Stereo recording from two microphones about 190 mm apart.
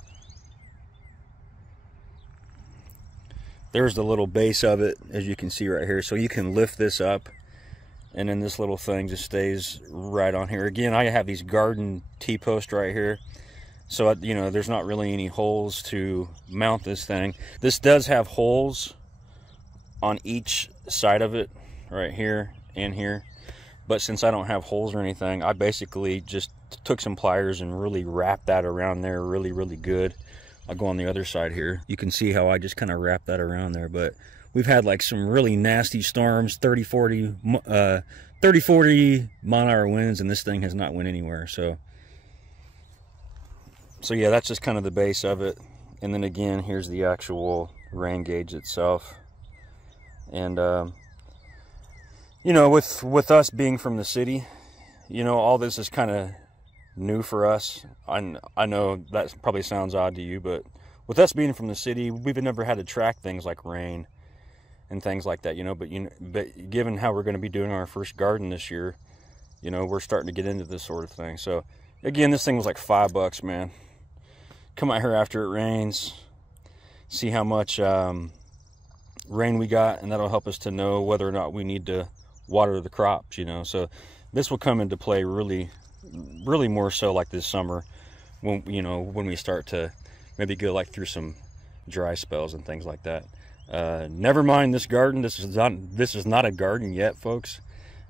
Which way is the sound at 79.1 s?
5° right (ahead or behind).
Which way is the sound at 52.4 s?
5° right (ahead or behind).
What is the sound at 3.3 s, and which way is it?
Speech, 5° right (ahead or behind).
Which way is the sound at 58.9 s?
Centre (ahead or behind).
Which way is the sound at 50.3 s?
10° right (ahead or behind).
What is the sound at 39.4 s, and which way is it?
Speech, 50° right (ahead or behind).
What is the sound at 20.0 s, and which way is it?
Speech, centre (ahead or behind).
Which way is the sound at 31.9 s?
55° right (ahead or behind).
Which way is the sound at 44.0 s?
Centre (ahead or behind).